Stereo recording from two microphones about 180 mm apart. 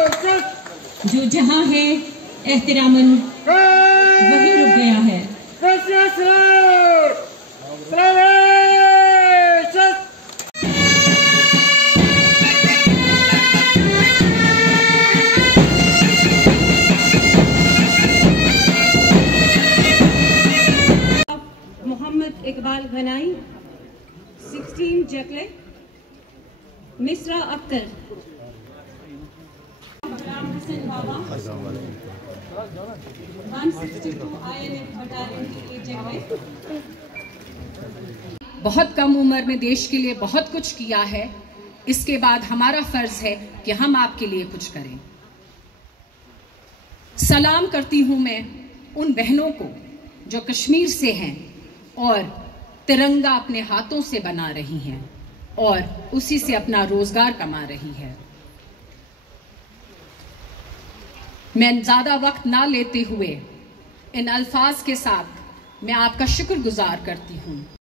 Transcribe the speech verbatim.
जो जहां है एहतरामन वही रुक गया है। Mohammad Iqbal Ganai, sixteen जकले, Misra Akhtar, Hasan Baba, one sixty two I N F battalion के जगह। बहुत कम उम्र में देश के लिए बहुत कुछ किया है, इसके बाद हमारा फर्ज है कि हम आपके लिए कुछ करें। सलाम करती हूं मैं उन बहनों को जो कश्मीर से हैं और तिरंगा अपने हाथों से बना रही हैं और उसी से अपना रोजगार कमा रही है। मैं ज़्यादा वक्त ना लेते हुए इन अल्फाज के साथ मैं आपका शुक्रगुजार करती हूँ।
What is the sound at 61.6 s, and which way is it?
A woman's voice, 55° left (ahead or behind).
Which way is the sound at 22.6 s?
50° left (ahead or behind).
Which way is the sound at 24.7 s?
50° left (ahead or behind).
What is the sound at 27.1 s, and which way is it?
A woman's voice, 50° left (ahead or behind).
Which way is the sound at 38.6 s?
55° left (ahead or behind).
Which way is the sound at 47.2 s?
55° left (ahead or behind).